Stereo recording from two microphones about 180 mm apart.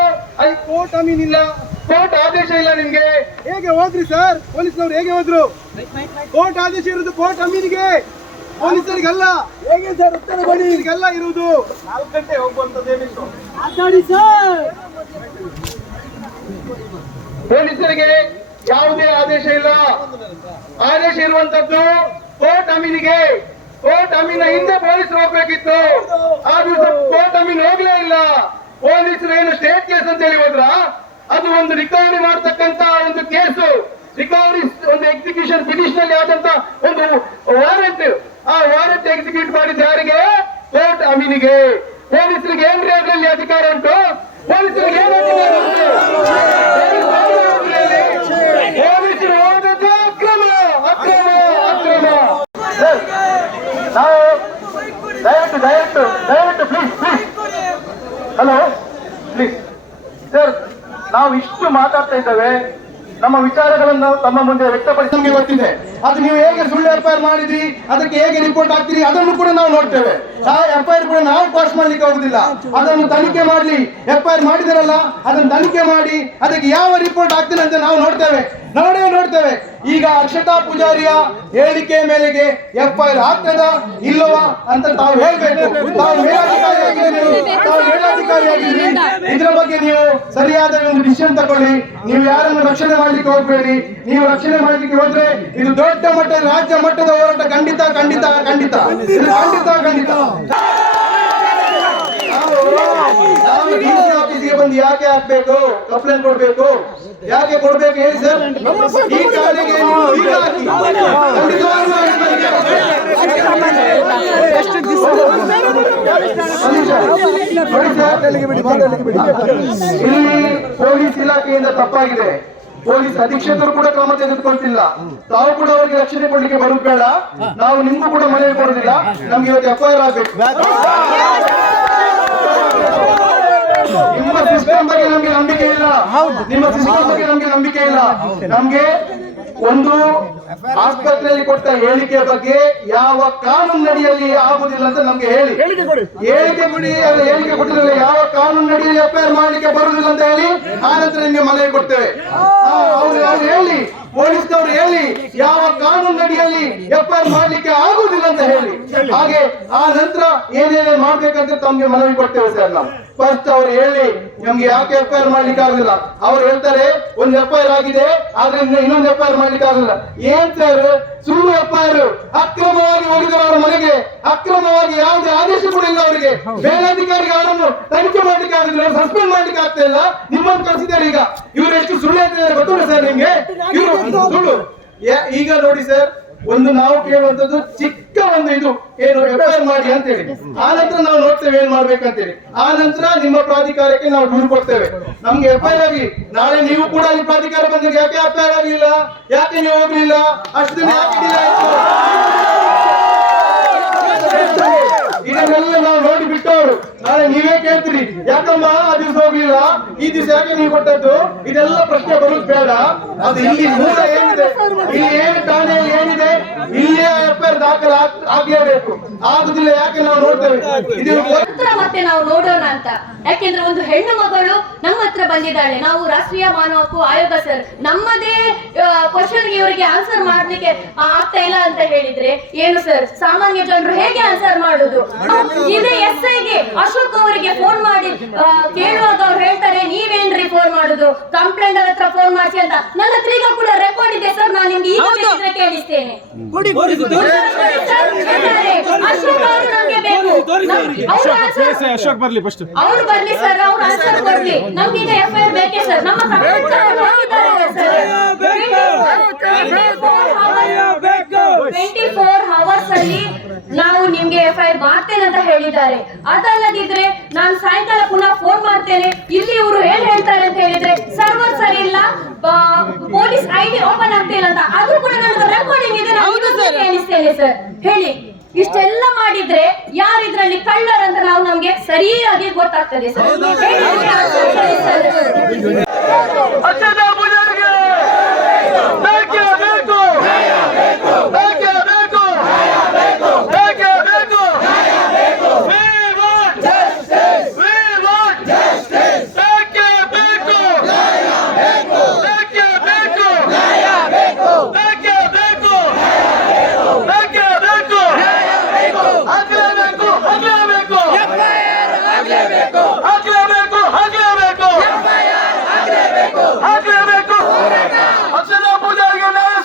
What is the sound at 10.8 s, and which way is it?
Speech, 5° left (ahead or behind).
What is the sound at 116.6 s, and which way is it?
Speech, 30° right (ahead or behind).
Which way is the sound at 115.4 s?
40° right (ahead or behind).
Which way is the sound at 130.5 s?
45° right (ahead or behind).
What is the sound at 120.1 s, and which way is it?
Speech, 25° right (ahead or behind).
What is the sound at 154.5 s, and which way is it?
A man's voice, centre (ahead or behind).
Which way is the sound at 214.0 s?
40° right (ahead or behind).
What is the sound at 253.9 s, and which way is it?
A woman's voice, 65° right (ahead or behind).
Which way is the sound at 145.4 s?
40° right (ahead or behind).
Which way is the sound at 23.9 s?
65° left (ahead or behind).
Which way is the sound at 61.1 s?
5° left (ahead or behind).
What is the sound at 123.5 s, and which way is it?
A man's voice, 35° right (ahead or behind).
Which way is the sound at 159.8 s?
35° right (ahead or behind).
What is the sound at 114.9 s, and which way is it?
Chatter, 25° right (ahead or behind).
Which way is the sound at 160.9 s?
35° right (ahead or behind).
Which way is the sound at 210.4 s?
35° right (ahead or behind).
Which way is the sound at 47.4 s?
60° left (ahead or behind).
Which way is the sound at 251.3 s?
45° right (ahead or behind).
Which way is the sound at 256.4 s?
65° right (ahead or behind).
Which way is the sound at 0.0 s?
60° left (ahead or behind).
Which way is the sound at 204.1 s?
35° right (ahead or behind).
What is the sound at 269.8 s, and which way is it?
A woman's voice, 50° right (ahead or behind).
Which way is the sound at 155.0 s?
35° right (ahead or behind).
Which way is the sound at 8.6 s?
5° left (ahead or behind).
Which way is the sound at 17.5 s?
60° left (ahead or behind).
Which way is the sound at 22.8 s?
60° left (ahead or behind).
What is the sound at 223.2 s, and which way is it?
A woman's voice, 45° right (ahead or behind).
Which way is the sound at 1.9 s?
60° left (ahead or behind).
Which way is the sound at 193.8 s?
40° right (ahead or behind).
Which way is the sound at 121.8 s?
25° right (ahead or behind).